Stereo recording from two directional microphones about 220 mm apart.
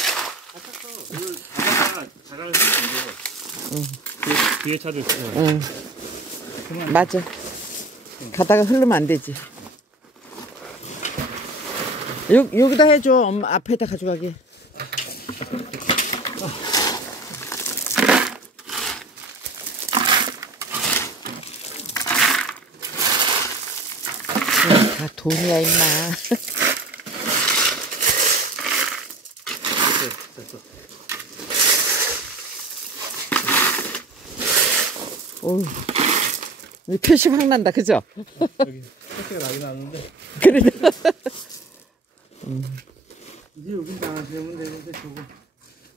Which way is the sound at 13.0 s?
35° left (ahead or behind).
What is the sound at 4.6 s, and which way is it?
Speech, 30° right (ahead or behind).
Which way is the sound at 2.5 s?
10° left (ahead or behind).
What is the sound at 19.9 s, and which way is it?
Crumpling, 15° right (ahead or behind).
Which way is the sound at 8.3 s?
10° left (ahead or behind).